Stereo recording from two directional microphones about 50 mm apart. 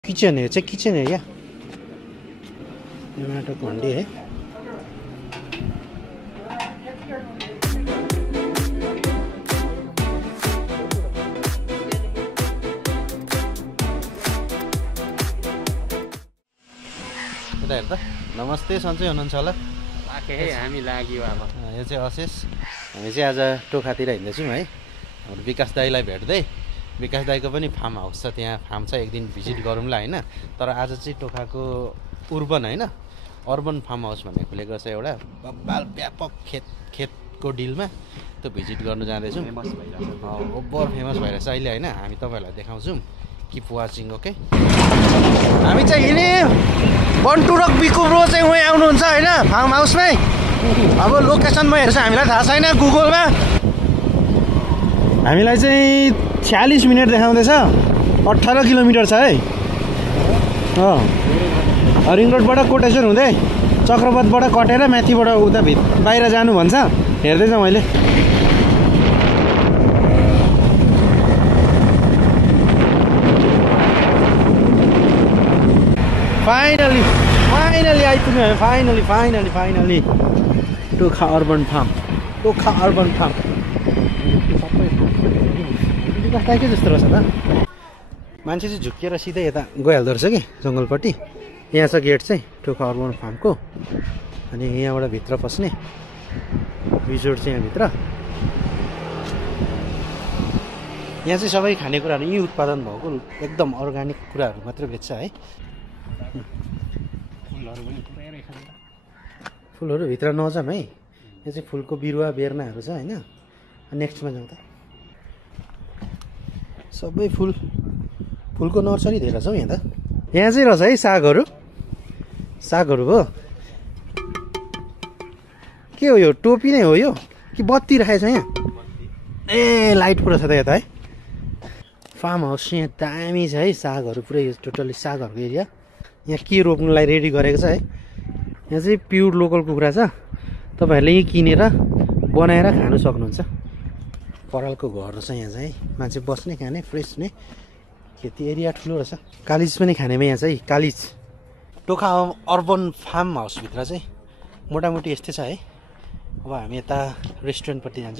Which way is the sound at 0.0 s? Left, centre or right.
Left.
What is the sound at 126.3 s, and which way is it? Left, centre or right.
Speech, left.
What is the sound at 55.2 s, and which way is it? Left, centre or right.
A man's voice, left.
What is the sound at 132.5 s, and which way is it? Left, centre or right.
Speech, left.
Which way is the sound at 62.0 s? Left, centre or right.
Centre.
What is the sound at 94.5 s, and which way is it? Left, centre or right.
Speech, left.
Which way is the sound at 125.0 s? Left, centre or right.
Centre.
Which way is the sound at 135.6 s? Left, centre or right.
Left.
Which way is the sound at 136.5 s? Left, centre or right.
Left.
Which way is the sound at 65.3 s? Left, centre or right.
Left.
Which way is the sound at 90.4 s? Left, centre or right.
Left.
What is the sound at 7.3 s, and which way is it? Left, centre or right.
Music, centre.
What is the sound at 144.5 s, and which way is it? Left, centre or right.
Speech, left.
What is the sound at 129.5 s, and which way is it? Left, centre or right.
Speech, left.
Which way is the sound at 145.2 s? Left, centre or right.
Left.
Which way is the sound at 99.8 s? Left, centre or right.
Left.